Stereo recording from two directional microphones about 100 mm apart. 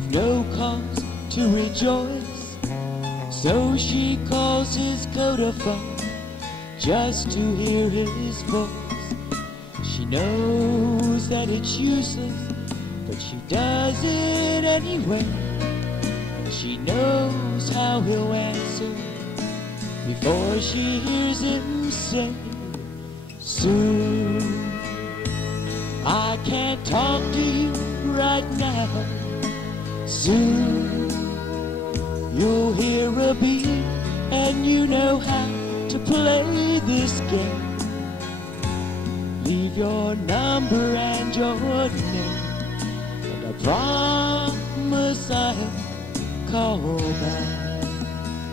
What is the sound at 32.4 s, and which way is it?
Music, 55° left (ahead or behind).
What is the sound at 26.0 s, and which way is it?
Music, 55° left (ahead or behind).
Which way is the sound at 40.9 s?
55° left (ahead or behind).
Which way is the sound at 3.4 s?
55° left (ahead or behind).